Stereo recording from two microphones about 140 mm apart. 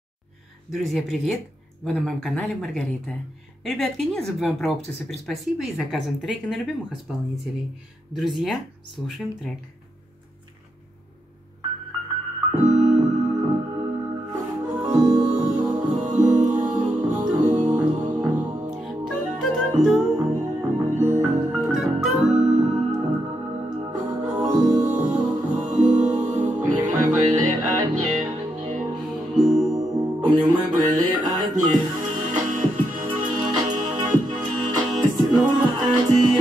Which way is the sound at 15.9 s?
60° right (ahead or behind).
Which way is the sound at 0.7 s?
Centre (ahead or behind).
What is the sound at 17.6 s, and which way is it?
Music, 15° right (ahead or behind).